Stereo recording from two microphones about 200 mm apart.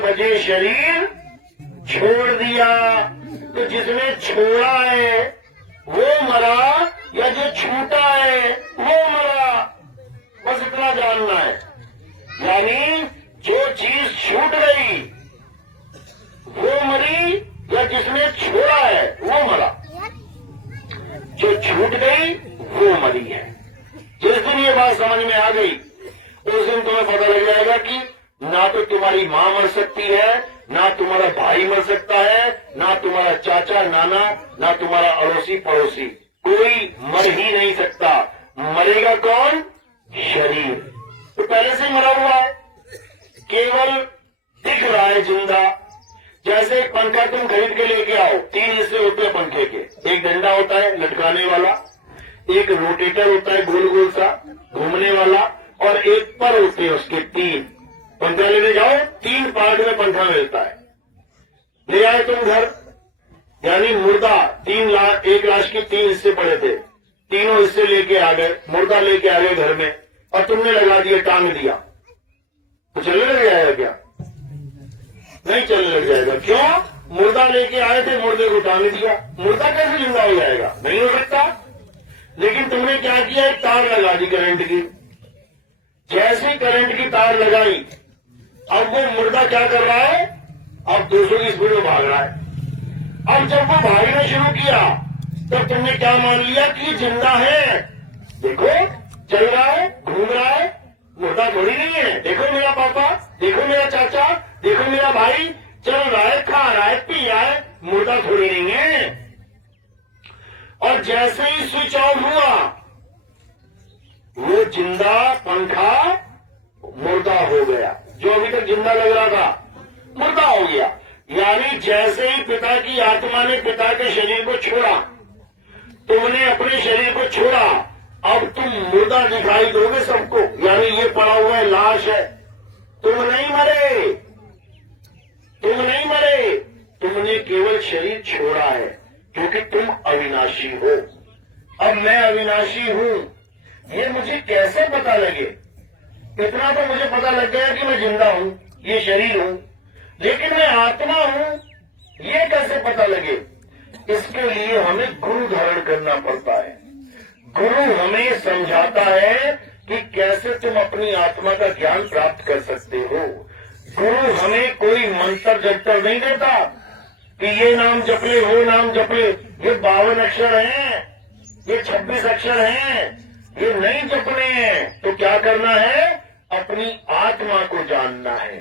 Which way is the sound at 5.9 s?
30° right (ahead or behind).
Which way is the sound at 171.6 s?
40° right (ahead or behind).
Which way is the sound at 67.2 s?
35° right (ahead or behind).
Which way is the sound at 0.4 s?
40° right (ahead or behind).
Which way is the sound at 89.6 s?
40° right (ahead or behind).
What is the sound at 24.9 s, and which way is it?
A man's voice, 30° right (ahead or behind).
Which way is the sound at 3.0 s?
50° left (ahead or behind).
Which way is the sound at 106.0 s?
40° right (ahead or behind).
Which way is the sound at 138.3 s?
35° right (ahead or behind).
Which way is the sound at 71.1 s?
35° right (ahead or behind).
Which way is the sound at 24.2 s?
30° right (ahead or behind).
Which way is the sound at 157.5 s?
40° right (ahead or behind).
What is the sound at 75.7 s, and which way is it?
A man's voice, 35° right (ahead or behind).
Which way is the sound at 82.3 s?
35° right (ahead or behind).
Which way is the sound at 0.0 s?
40° right (ahead or behind).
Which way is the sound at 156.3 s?
40° right (ahead or behind).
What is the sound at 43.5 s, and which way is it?
A man's voice, 30° right (ahead or behind).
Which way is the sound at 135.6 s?
30° right (ahead or behind).